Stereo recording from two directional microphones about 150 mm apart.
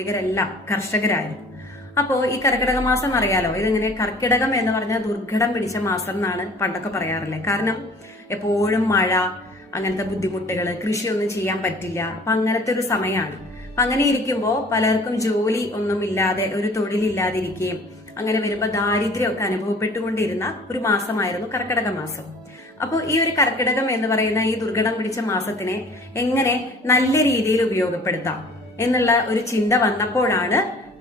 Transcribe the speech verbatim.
കർഷകരെല്ലാം കർഷകരായിരുന്നു. അപ്പോ ഈ കർക്കിടക മാസം അറിയാലോ, ഇതിങ്ങനെ കർക്കിടകം എന്ന് പറഞ്ഞാൽ ദുർഘടം പിടിച്ച മാസം എന്നാണ് പണ്ടൊക്കെ പറയാറില്ലേ. കാരണം എപ്പോഴും മഴ, അങ്ങനത്തെ ബുദ്ധിമുട്ടുകള്, കൃഷിയൊന്നും ചെയ്യാൻ പറ്റില്ല. അപ്പൊ അങ്ങനത്തെ ഒരു സമയമാണ്. അപ്പൊ അങ്ങനെ ഇരിക്കുമ്പോ പലർക്കും ജോലി ഒന്നും ഇല്ലാതെ, ഒരു തൊഴിലില്ലാതിരിക്കുകയും അങ്ങനെ വരുമ്പോ ദാരിദ്ര്യമൊക്കെ അനുഭവപ്പെട്ടുകൊണ്ടിരുന്ന ഒരു മാസമായിരുന്നു കർക്കിടക മാസം. അപ്പോൾ ഈ ഒരു കർക്കിടകം എന്ന് പറയുന്ന ഈ ദുർഘടം പിടിച്ച മാസത്തിനെ എങ്ങനെ നല്ല രീതിയിൽ ഉപയോഗപ്പെടുത്താം എന്നുള്ള ഒരു ചിന്ത വന്നപ്പോഴാണ്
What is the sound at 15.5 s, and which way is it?
A woman's voice, 20° left (ahead or behind).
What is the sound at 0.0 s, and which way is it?
A woman's voice, 20° left (ahead or behind).